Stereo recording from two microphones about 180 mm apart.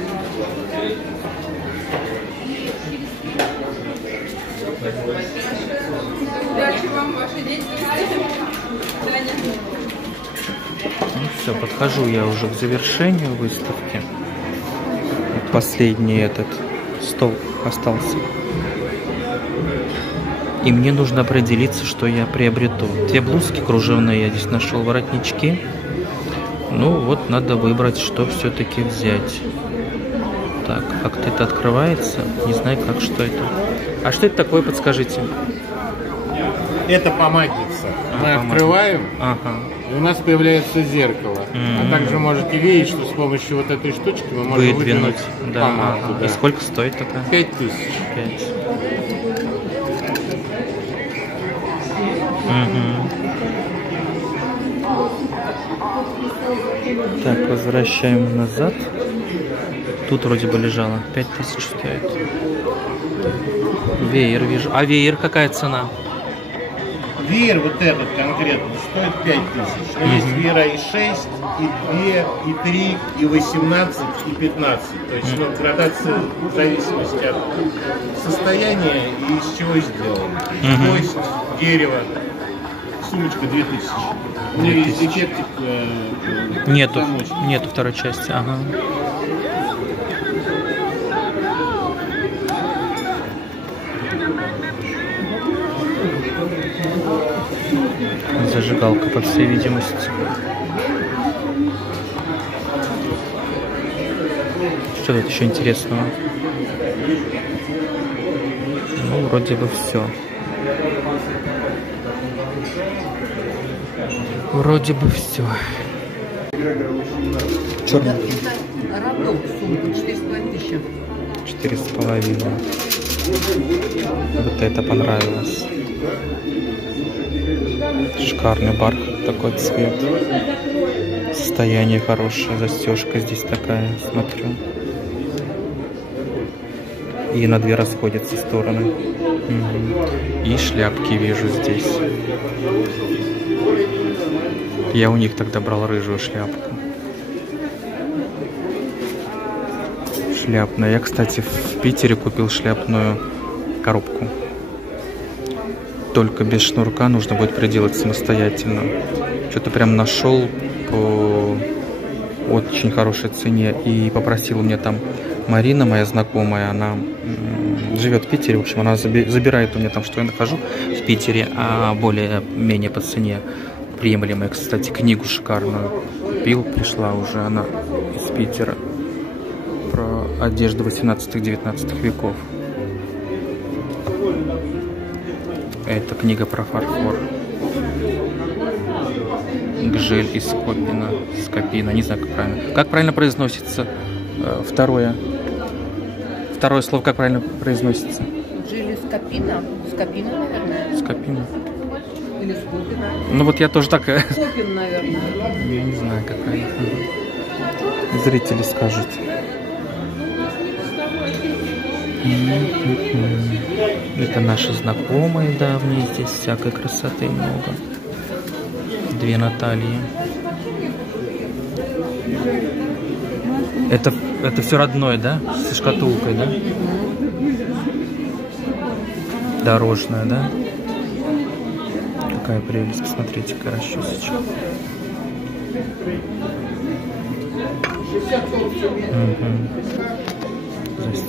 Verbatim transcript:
Удачи вам, ваши дети. Ну все, подхожу я уже к завершению выставки. Последний этот стол остался. И мне нужно определиться, что я приобрету. Две блузки кружевные я здесь нашел, воротнички. Ну вот, надо выбрать, что все-таки взять. Так, как-то это открывается. Не знаю, как, что это. А что это такое, подскажите? Это помадница. А, Мы помадница. открываем, ага. и у нас появляется зеркало. Mm-hmm. А также можете видеть, что с помощью вот этой штучки мы можем выдвинуть да, помадку. Ага. Да. И сколько стоит такая? Пять тысяч. Пять. Угу. Так, возвращаем назад. Тут вроде бы лежало. Пять тысяч стоит. Веер вижу. А веер какая цена? Веер вот этот конкретно стоит пять тысяч. Но угу. есть веера и шесть, и два, и три, и восемнадцать, и пятнадцать. То есть угу. ну, градация в зависимости от состояния и из чего сделано. Угу. Кость, дерево. Сумочка две тысячи. У меня есть эффектик. Э, нету, нету второй части. Ага. Зажигалка, по всей видимости. Что тут еще интересного? Ну, вроде бы все. Вроде бы все. Черненький. Родок, сумку, четыре с половиной тысячи. Четыре с половиной. Вот это понравилось. Шикарный бархат, такой цвет. Состояние хорошее, застежка здесь такая, смотрю. И на две расходятся стороны. Угу. И шляпки вижу здесь. Я у них тогда брал рыжую шляпку. Шляпная. Я, кстати, в Питере купил шляпную коробку. Только без шнурка нужно будет приделать самостоятельно. Что-то прям нашел по очень хорошей цене. И попросила мне там Марина, моя знакомая, она живет в Питере. В общем, она забирает у меня там, что я нахожу в Питере, а более-менее по цене. Приемлемая, кстати, книгу шикарную купил, пришла уже она из Питера про одежду восемнадцатого-девятнадцатого веков. Это книга про фарфор. Гжель из Скопина, Скопина, не знаю, как правильно. Как правильно произносится э, второе? Второе слово как правильно произносится? Гжель из Скопина, Скопина, наверное. Скопина. Или Скопина. Ну вот я тоже так... Скопин, наверное. Я не знаю, какая. Зрители скажут. Это наши знакомые давние. Здесь всякой красоты много. Две Натальи. Это, это все родное, да? Со шкатулкой, да? Дорожная, да? Какая прелесть, посмотрите, какая расчесочка. Угу.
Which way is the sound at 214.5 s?
5° right (ahead or behind).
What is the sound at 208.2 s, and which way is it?
Speech, 20° left (ahead or behind).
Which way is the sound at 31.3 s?
5° right (ahead or behind).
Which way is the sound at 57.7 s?
10° right (ahead or behind).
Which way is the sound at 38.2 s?
30° left (ahead or behind).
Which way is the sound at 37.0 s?
45° left (ahead or behind).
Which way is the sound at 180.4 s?
20° left (ahead or behind).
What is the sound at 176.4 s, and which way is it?
A man's voice, 10° left (ahead or behind).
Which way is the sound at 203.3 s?
10° right (ahead or behind).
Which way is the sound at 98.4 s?
5° right (ahead or behind).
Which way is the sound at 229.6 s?
15° right (ahead or behind).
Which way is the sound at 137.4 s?
10° right (ahead or behind).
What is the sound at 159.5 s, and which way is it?
Speech, 5° left (ahead or behind).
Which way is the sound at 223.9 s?
15° right (ahead or behind).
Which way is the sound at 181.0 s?
Centre (ahead or behind).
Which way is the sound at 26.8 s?
5° right (ahead or behind).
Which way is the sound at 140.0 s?
Centre (ahead or behind).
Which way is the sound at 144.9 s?
5° left (ahead or behind).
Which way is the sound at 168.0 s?
5° right (ahead or behind).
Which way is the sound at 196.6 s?
Centre (ahead or behind).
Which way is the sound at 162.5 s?
5° left (ahead or behind).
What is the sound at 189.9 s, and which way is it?
A man's voice, 5° right (ahead or behind).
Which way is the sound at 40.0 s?
30° left (ahead or behind).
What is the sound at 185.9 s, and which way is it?
Speech, 5° right (ahead or behind).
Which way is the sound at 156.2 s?
Centre (ahead or behind).